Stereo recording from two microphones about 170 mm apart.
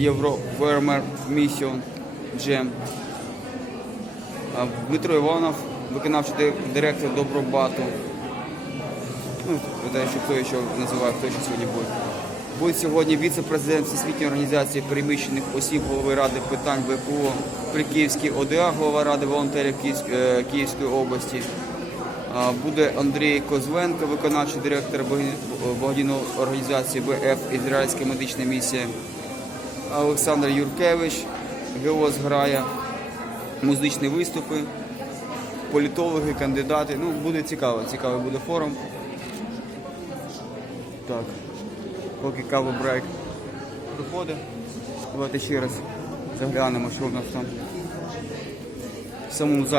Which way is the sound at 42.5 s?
10° left (ahead or behind).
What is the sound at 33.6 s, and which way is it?
A man's voice, centre (ahead or behind).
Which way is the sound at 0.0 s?
Centre (ahead or behind).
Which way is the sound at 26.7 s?
Centre (ahead or behind).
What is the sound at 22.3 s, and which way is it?
Speech, centre (ahead or behind).